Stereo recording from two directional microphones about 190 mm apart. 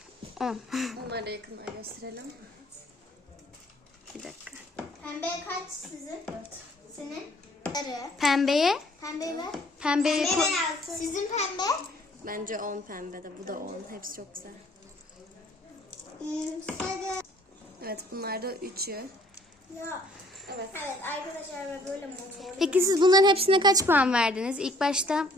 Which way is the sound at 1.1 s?
60° right (ahead or behind).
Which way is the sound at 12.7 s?
45° right (ahead or behind).